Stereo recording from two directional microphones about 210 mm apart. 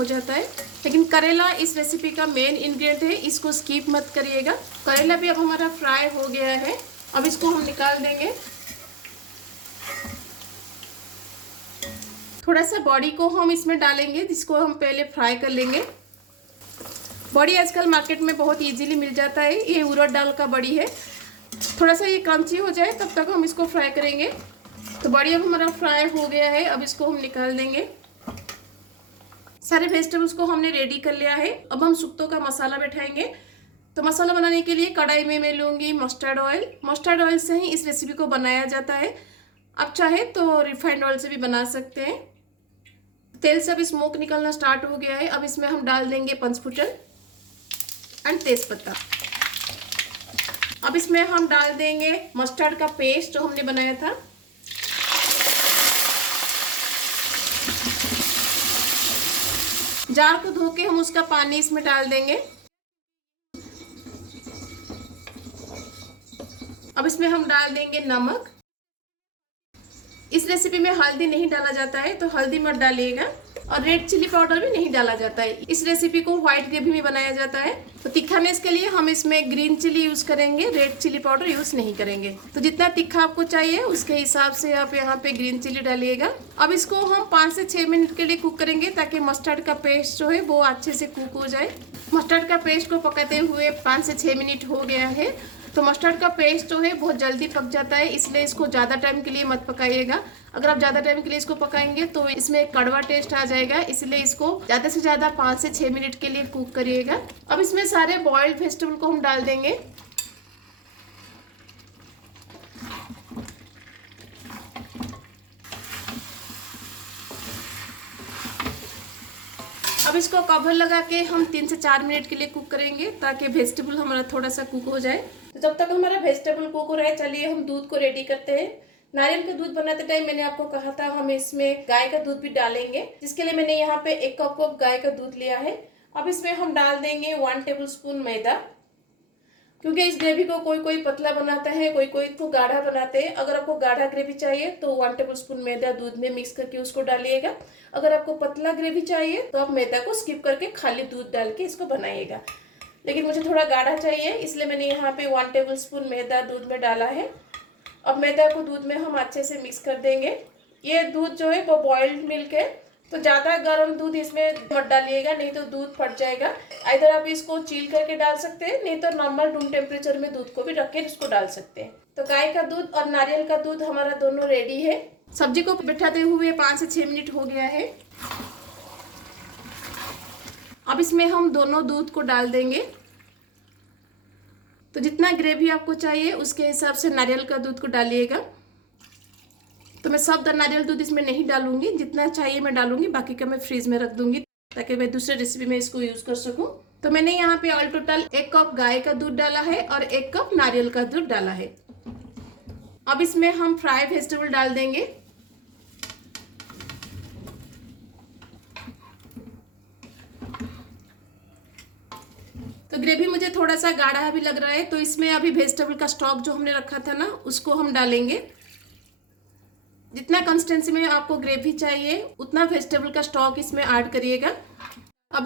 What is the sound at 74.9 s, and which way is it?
A woman's voice, 50° right (ahead or behind).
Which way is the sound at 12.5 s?
45° right (ahead or behind).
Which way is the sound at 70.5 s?
50° right (ahead or behind).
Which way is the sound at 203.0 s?
50° right (ahead or behind).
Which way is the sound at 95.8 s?
55° right (ahead or behind).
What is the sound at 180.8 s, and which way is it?
Speech, 55° right (ahead or behind).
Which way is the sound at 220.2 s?
50° right (ahead or behind).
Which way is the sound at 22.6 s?
50° right (ahead or behind).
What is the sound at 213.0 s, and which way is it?
A woman's voice, 55° right (ahead or behind).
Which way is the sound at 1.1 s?
55° right (ahead or behind).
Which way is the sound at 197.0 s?
55° right (ahead or behind).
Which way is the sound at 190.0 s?
50° right (ahead or behind).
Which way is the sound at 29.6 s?
55° right (ahead or behind).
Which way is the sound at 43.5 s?
50° right (ahead or behind).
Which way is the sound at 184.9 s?
55° right (ahead or behind).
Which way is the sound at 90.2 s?
55° right (ahead or behind).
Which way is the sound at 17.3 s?
50° right (ahead or behind).